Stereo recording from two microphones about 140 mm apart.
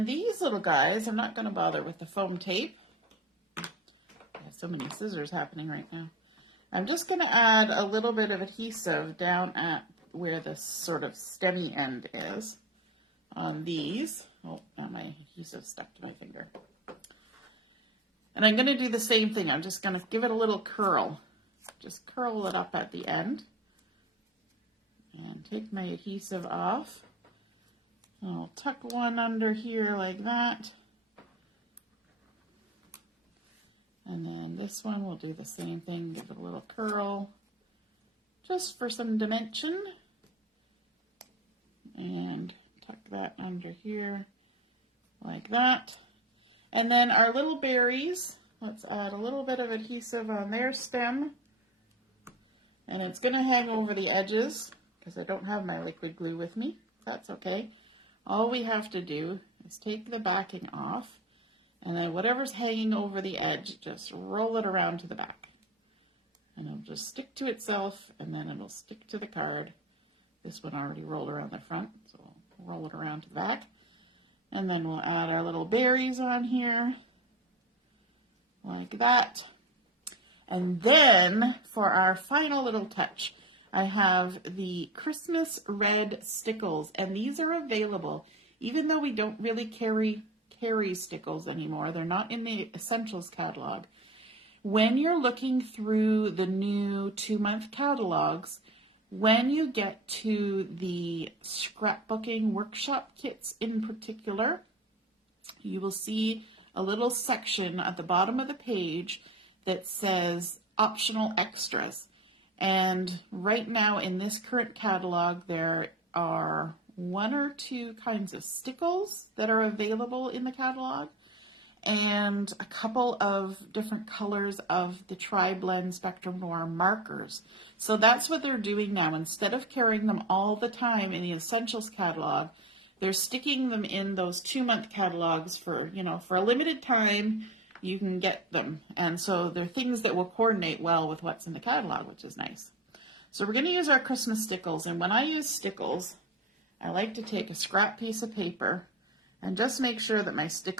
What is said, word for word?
These little guys, I'm not going to bother with the foam tape. I have so many scissors happening right now. I'm just going to add a little bit of adhesive down at where the sort of stemmy end is on these. Oh, now my adhesive stuck to my finger. And I'm going to do the same thing. I'm just going to give it a little curl. Just curl it up at the end. And take my adhesive off. I'll tuck one under here like that. And then this one, we'll do the same thing, give it a little curl, just for some dimension. And tuck that under here like that. And then our little berries, let's add a little bit of adhesive on their stem. And it's going to hang over the edges, because I don't have my liquid glue with me. That's okay. All we have to do is take the backing off, and then whatever's hanging over the edge, just roll it around to the back. And it'll just stick to itself, and then it'll stick to the card. This one already rolled around the front, so we'll roll it around to the back. And then we'll add our little berries on here, like that. And then, for our final little touch, I have the Christmas red stickles, and these are available. Even though we don't really carry carry stickles anymore, they're not in the Essentials catalog. When you're looking through the new two-month catalogs, when you get to the scrapbooking workshop kits in particular, you will see a little section at the bottom of the page that says optional extras. And right now in this current catalog, there are one or two kinds of stickles that are available in the catalog, and a couple of different colors of the Tri-Blend Spectrum Noir markers. So that's what they're doing now. Instead of carrying them all the time in the Essentials catalog, they're sticking them in those two-month catalogs for, you know, for a limited time. You can get them. And so they're things that will coordinate well with what's in the catalog, which is nice. So we're going to use our Christmas stickles. And when I use stickles, I like to take a scrap piece of paper and just make sure that my stickles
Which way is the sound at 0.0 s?
40° right (ahead or behind).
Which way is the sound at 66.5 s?
40° right (ahead or behind).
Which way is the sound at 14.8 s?
35° right (ahead or behind).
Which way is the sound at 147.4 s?
40° right (ahead or behind).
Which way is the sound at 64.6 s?
40° right (ahead or behind).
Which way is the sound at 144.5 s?
45° right (ahead or behind).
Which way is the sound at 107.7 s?
40° right (ahead or behind).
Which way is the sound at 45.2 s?
40° right (ahead or behind).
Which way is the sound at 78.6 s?
40° right (ahead or behind).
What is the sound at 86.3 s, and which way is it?
Speech, 50° right (ahead or behind).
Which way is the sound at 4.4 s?
35° right (ahead or behind).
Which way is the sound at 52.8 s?
40° right (ahead or behind).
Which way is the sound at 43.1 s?
45° right (ahead or behind).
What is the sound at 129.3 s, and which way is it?
A woman's voice, 35° right (ahead or behind).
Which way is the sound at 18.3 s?
35° right (ahead or behind).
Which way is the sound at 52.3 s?
15° right (ahead or behind).